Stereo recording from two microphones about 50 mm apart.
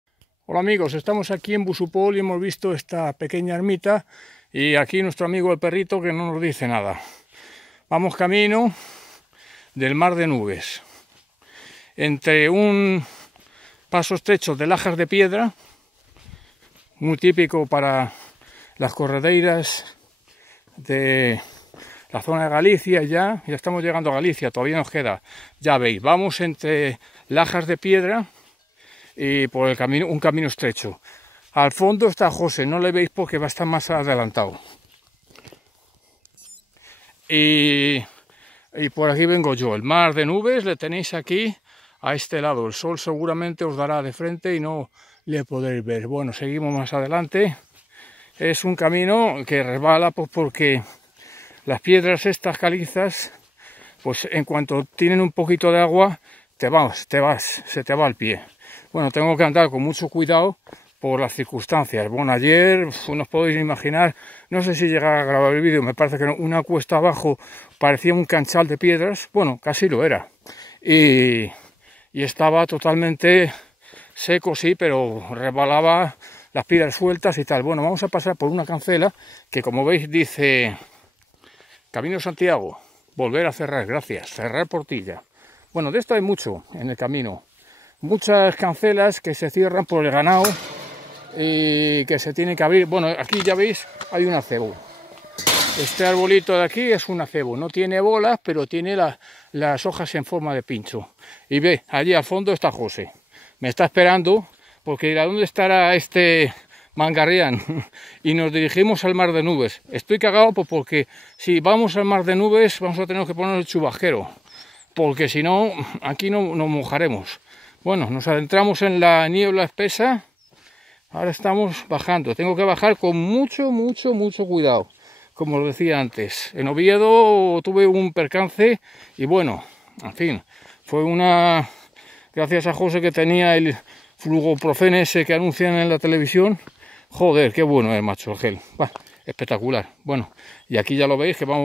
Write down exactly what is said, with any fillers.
Hola amigos, estamos aquí en Busupol y hemos visto esta pequeña ermita y aquí nuestro amigo el perrito que no nos dice nada. Vamos camino del mar de nubes, entre un paso estrecho de lajas de piedra, muy típico para las corredeiras de la zona de Galicia. Ya, ya estamos llegando a Galicia, todavía nos queda, ya veis, vamos entre lajas de piedra y por el camino, un camino estrecho. Al fondo está José, no le veis porque va a estar más adelantado. Y, y por aquí vengo yo. El mar de nubes le tenéis aquí a este lado. El sol seguramente os dará de frente y no le podréis ver. Bueno, seguimos más adelante. Es un camino que resbala pues porque las piedras estas calizas, pues en cuanto tienen un poquito de agua, te vas, te vas, se te va el pie. Bueno, tengo que andar con mucho cuidado por las circunstancias. Bueno, ayer, no os podéis imaginar, no sé si llegará a grabar el vídeo, me parece que una cuesta abajo parecía un canchal de piedras, bueno, casi lo era. Y, y estaba totalmente seco, sí, pero resbalaba las piedras sueltas y tal. Bueno, vamos a pasar por una cancela que, como veis, dice Camino Santiago, volver a cerrar, gracias, cerrar Portilla. Bueno, de esto hay mucho en el camino. Muchas cancelas que se cierran por el ganado y que se tienen que abrir. Bueno, aquí ya veis, hay un acebo. Este arbolito de aquí es un acebo. No tiene bolas, pero tiene la, las hojas en forma de pincho. Y ve, allí al fondo está José. Me está esperando porque dirá, ¿dónde estará este Mangarrián? Y nos dirigimos al mar de nubes. Estoy cagado pues porque si vamos al mar de nubes vamos a tener que poner el chubasquero. Porque si no, aquí no nos mojaremos. Bueno, nos adentramos en la niebla espesa. Ahora estamos bajando. Tengo que bajar con mucho, mucho, mucho cuidado. Como os decía antes. En Oviedo tuve un percance y bueno, en fin, fue una... Gracias a José que tenía el flugoprofeno ese que anuncian en la televisión. Joder, qué bueno es, macho, el gel. Bah, espectacular. Bueno, y aquí ya lo veis que vamos...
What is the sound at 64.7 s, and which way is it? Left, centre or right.
Speech, left.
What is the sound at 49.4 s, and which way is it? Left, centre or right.
Speech, centre.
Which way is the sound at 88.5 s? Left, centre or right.
Right.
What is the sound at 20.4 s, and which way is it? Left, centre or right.
Speech, left.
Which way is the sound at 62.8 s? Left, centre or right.
Left.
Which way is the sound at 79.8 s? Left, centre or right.
Left.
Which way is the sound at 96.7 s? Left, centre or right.
Left.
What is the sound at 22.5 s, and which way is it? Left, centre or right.
Speech, left.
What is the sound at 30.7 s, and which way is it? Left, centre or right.
Speech, left.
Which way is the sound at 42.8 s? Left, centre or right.
Centre.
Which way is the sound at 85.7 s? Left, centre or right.
Right.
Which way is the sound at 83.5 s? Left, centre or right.
Centre.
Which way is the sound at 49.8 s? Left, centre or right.
Left.